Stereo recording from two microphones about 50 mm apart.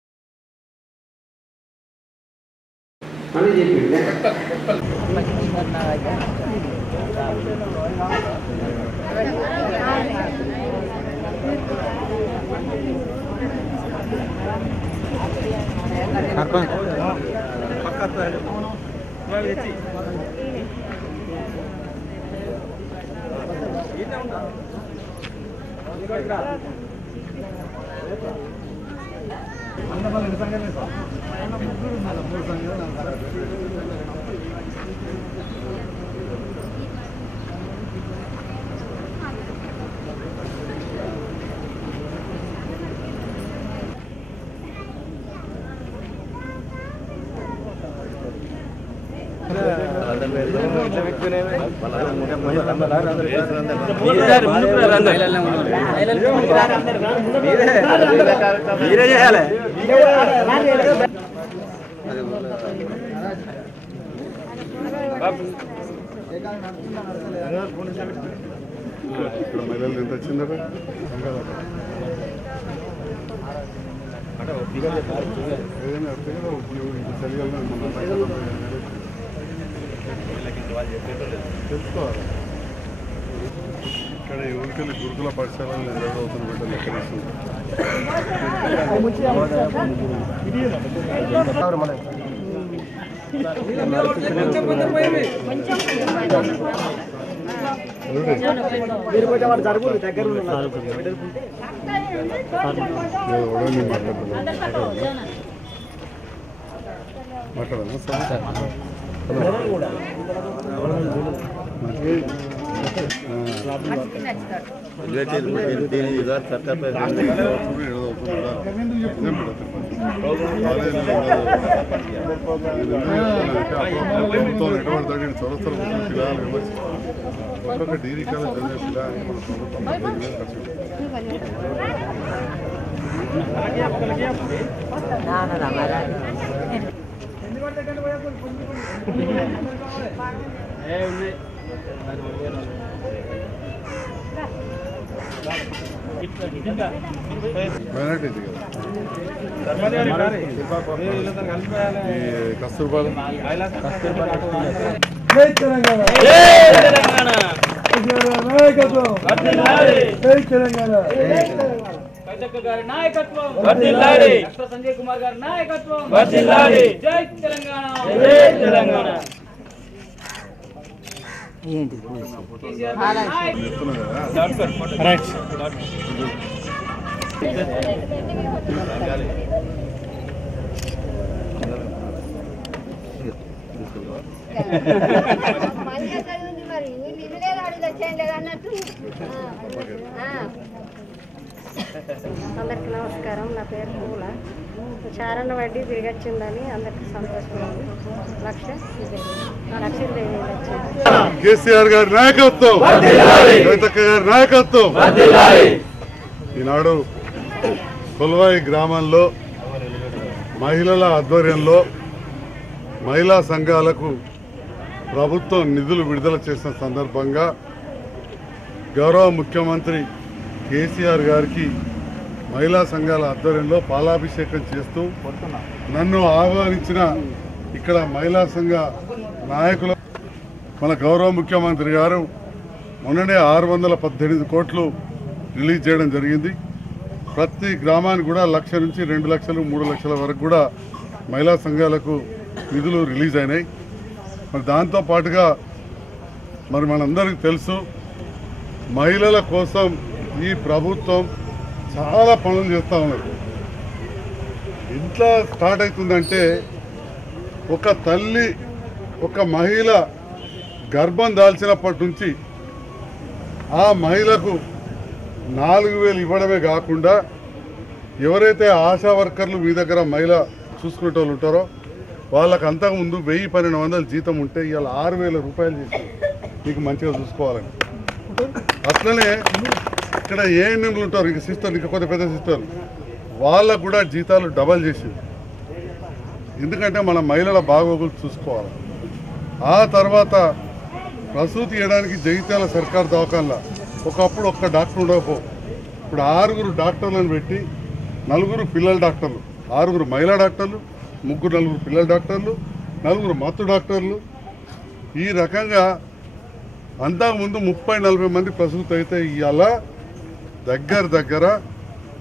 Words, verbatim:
Mana dia pilih? Apa? Pakat tu ada. Mana dia sih? Ini apa? Ini apa? Anda mana ni sangat ni? Anda mungkin mana pun sangat nak. ఇక్కడ ఎవరికైనా గురుకుల పాఠశాలను నిర్వహిస్తున్న బిడ్డలు మాట్లాడాలి sir degree college Kasturba నాయకత్వం సంజయ్ కుమార్ గారి నాయకత్వం జై తెలంగాణ. ఏంటి అందరికి నమస్కారం. నా పేరు పూల. చారణ వడ్డీ తిరిగొచ్చిందని అందరికి సంతోషంగా ఉంది. లక్ష లక్ష్మీదేవి కేసీఆర్ గారి నాయకత్వం, కవితక్క గారి నాయకత్వం. ఈనాడు కొల్వాయి గ్రామంలో మహిళల ఆధ్వర్యంలో మహిళా సంఘాలకు ప్రభుత్వం నిధులు విడుదల చేసిన సందర్భంగా గౌరవ ముఖ్యమంత్రి కేసీఆర్ గారికి మహిళా సంఘాల ఆధ్వర్యంలో పాలాభిషేకం చేస్తూ నన్ను ఆహ్వానించిన ఇక్కడ మహిళా సంఘ నాయకులు మన గౌరవ ముఖ్యమంత్రి గారు మొన్ననే ఆరు వందల పద్దెనిమిది కోట్లు రిలీజ్ చేయడం జరిగింది. ప్రతి గ్రామానికి కూడా లక్ష నుంచి రెండు లక్షలు మూడు లక్షల వరకు కూడా మహిళా సంఘాలకు నిధులు రిలీజ్ అయినాయి. మరి దాంతో పాటుగా మరి మనందరికీ తెలుసు మహిళల కోసం ఈ ప్రభుత్వం చాలా పనులు చేస్తూ ఉన్నారు. ఇంట్లో స్టార్ట్ అవుతుందంటే ఒక తల్లి ఒక మహిళ గర్భం దాల్చినప్పటి నుంచి ఆ మహిళకు నాలుగు వేలు ఇవ్వడమే కాకుండా ఎవరైతే ఆశా వర్కర్లు మీ దగ్గర మహిళ చూసుకునే వాళ్ళు ఉంటారో వాళ్ళకు అంతకుముందు వెయ్యి పన్నెండు వందల జీతం ఉంటే ఇవాళ ఆరు వేల రూపాయలు చేసి మీకు మంచిగా చూసుకోవాలని. అట్లనే ఇక్కడ ఏఎన్ఎంలు ఉంటారు, ఇక సిస్టర్ ఇంకా కొత్త పెద్ద సిస్టర్ వాళ్ళకు కూడా జీతాలు డబల్ చేసింది. ఎందుకంటే మన మహిళల బాగోగులు చూసుకోవాలి. ఆ తర్వాత ప్రసూతి చేయడానికి జగిత్యాల సర్కార్ దవాఖానలో ఒకప్పుడు ఒక్క డాక్టర్ ఉండకపో ఇప్పుడు ఆరుగురు డాక్టర్లను పెట్టి నలుగురు పిల్లల డాక్టర్లు, ఆరుగురు మహిళా డాక్టర్లు, ముగ్గురు నలుగురు పిల్లల డాక్టర్లు, నలుగురు మత్తు డాక్టర్లు. ఈ రకంగా అంతకుముందు ముప్పై నలభై మంది ప్రసూతి అయితే ఇవాళ దగ్గర దగ్గర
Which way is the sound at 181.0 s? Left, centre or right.
Centre.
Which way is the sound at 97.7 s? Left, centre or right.
Centre.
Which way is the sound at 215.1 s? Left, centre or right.
Centre.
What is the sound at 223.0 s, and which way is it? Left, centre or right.
Speech, centre.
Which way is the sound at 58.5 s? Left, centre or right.
Centre.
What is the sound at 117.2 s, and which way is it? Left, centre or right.
Speech, centre.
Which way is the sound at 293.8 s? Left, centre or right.
Left.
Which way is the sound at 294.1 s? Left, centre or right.
Left.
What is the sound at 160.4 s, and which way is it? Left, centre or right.
A man's voice, centre.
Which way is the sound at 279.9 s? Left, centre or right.
Left.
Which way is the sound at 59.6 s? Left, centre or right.
Centre.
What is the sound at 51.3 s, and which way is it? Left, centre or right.
Speech, left.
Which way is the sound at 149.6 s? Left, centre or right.
Centre.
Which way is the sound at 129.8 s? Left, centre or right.
Left.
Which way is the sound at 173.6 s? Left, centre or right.
Centre.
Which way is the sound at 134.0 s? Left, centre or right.
Centre.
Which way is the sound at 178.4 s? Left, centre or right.
Centre.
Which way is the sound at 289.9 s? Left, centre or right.
Centre.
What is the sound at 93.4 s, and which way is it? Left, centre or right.
Speech, centre.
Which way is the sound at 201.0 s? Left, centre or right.
Centre.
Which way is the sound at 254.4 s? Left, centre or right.
Centre.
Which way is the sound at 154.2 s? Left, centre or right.
Centre.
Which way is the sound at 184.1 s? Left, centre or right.
Centre.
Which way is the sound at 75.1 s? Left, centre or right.
Centre.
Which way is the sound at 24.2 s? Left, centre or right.
Centre.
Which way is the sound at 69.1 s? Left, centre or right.
Centre.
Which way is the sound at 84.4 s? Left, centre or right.
Centre.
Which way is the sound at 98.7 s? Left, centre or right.
Centre.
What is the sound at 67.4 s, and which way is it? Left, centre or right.
Speech, centre.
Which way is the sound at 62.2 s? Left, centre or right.
Left.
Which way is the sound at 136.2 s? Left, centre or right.
Centre.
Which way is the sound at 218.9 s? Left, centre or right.
Centre.